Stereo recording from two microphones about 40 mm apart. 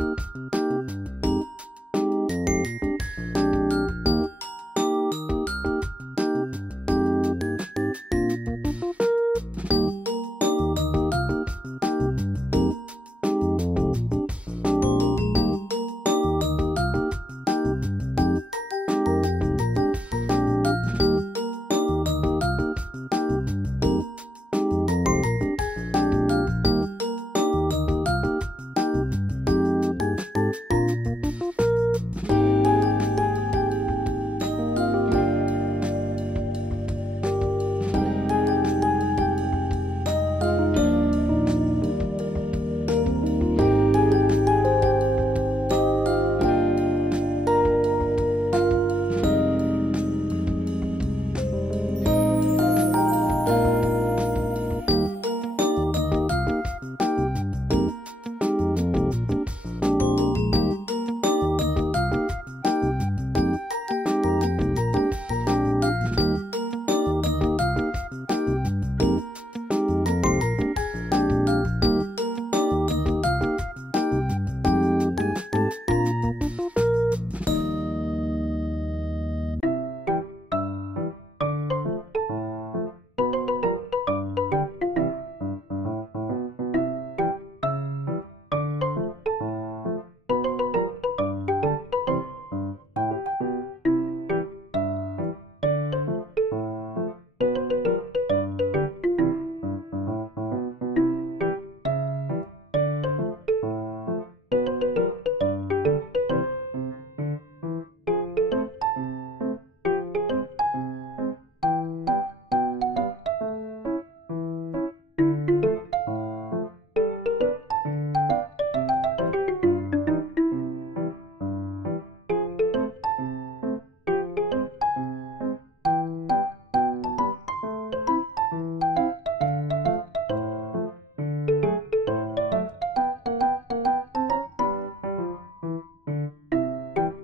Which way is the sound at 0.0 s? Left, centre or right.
Right.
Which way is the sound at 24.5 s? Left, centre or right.
Right.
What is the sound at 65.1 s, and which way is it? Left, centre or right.
Music, right.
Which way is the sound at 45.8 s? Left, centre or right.
Right.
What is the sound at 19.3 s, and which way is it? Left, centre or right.
Music, right.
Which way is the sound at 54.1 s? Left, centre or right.
Right.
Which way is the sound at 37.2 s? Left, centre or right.
Right.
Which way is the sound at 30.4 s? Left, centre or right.
Centre.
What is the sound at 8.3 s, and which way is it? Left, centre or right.
Music, right.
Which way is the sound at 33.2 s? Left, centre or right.
Right.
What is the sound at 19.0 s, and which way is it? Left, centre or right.
Music, centre.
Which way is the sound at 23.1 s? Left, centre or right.
Right.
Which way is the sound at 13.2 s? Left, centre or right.
Right.